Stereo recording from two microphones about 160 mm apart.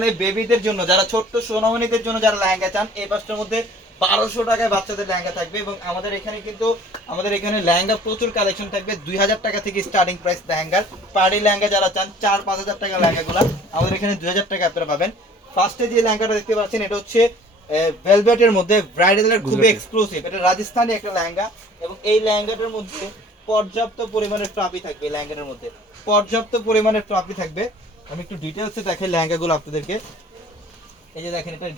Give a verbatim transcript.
বেবিদের জন্য যারা ছোট্ট সোনামণিদের জন্য যারা লেহেঙ্গা চান এই পাঁচটার মধ্যে বারোশো টাকায় বাচ্চাদের লেহেঙ্গা থাকবে এবং আমাদের এখানে কিন্তু আমাদের এখানে লেহেঙ্গা প্রচুর কালেকশন থাকবে। দুই হাজার টাকা থেকে স্টার্টিং প্রাইস লেহেঙ্গার। পার্টি লেহেঙ্গা যারা চান চার পাঁচ হাজার টাকা লেহেঙ্গাগুলো আমাদের এখানে দুই হাজার টাকা আপনারা পাবেন। ফার্স্টে যে লেহেঙ্গাটা দেখতে পাচ্ছেন এটা হচ্ছে ভেলভেটের মধ্যে ব্রাইডালের খুবই এক্সক্লুসিভ, এটা রাজস্থানি একটা লেহেঙ্গা এবং এই লেহেঙ্গাটার মধ্যে পর্যাপ্ত পরিমাণের ফ্লাপি থাকবে। এই লেহেঙ্গাটার মধ্যে পর্যাপ্ত পরিমাণের ফ্লাপি থাকবে। আমি একটু ডিটেলসে দেখাই লেহেঙ্গাগুলো আপনাদেরকে। এই যে দেখেন এটা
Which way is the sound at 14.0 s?
50° left (ahead or behind).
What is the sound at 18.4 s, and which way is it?
A man's voice, 55° left (ahead or behind).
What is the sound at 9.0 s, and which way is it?
Speech, 70° left (ahead or behind).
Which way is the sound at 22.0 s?
30° left (ahead or behind).